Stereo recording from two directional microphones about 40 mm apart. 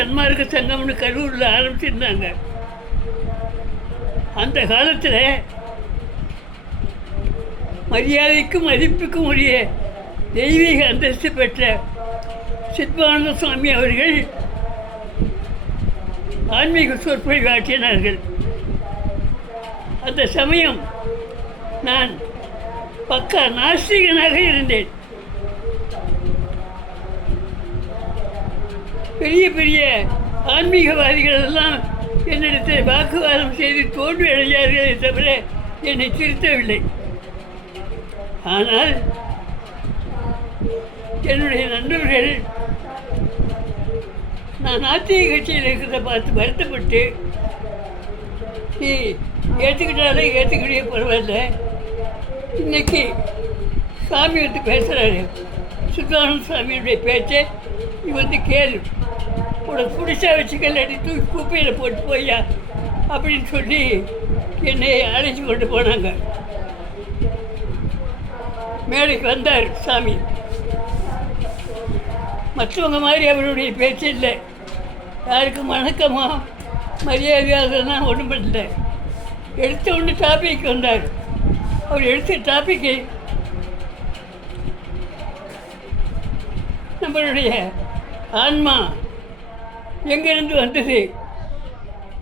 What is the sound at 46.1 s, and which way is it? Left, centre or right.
A woman's voice, right.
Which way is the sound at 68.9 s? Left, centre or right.
Right.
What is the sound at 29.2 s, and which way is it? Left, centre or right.
Speech, right.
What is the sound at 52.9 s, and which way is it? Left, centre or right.
A woman's voice, right.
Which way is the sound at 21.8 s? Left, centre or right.
Right.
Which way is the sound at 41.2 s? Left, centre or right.
Right.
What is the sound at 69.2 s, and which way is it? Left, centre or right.
A man's voice, right.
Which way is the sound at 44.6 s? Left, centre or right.
Right.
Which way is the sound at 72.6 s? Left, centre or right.
Right.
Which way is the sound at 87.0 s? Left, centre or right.
Right.